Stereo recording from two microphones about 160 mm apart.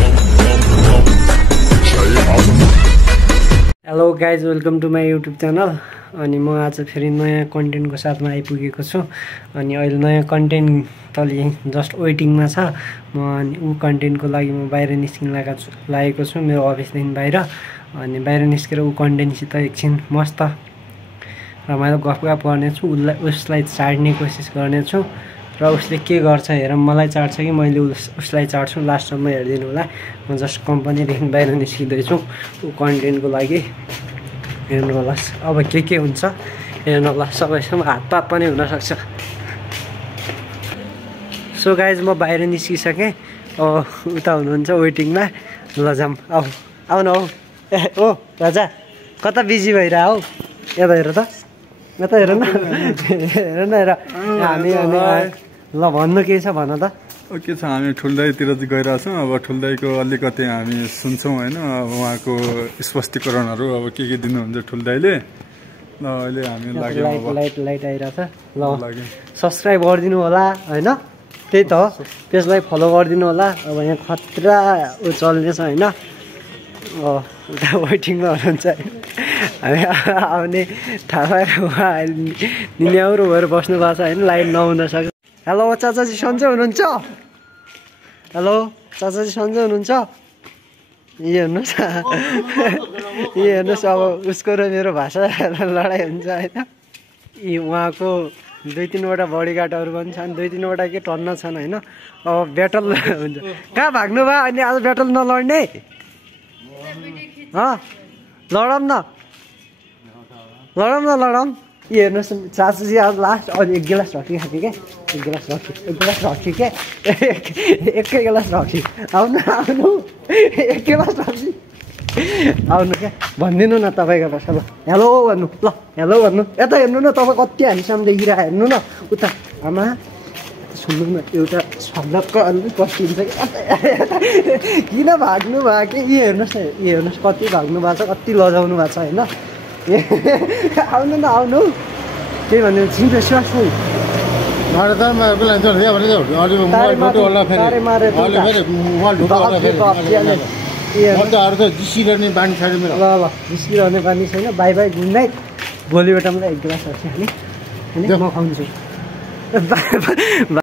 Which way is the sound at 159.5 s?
15° right (ahead or behind).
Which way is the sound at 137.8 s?
20° right (ahead or behind).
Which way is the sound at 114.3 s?
Centre (ahead or behind).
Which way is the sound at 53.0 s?
25° right (ahead or behind).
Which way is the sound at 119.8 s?
10° right (ahead or behind).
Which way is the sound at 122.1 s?
Centre (ahead or behind).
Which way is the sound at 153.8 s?
30° right (ahead or behind).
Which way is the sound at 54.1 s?
5° left (ahead or behind).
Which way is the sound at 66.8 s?
5° left (ahead or behind).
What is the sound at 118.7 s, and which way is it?
Speech, 10° left (ahead or behind).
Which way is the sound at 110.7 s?
15° right (ahead or behind).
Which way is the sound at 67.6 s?
10° right (ahead or behind).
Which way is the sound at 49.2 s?
10° right (ahead or behind).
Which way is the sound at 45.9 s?
15° right (ahead or behind).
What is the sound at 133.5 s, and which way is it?
A man's voice, 10° right (ahead or behind).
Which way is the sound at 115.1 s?
20° left (ahead or behind).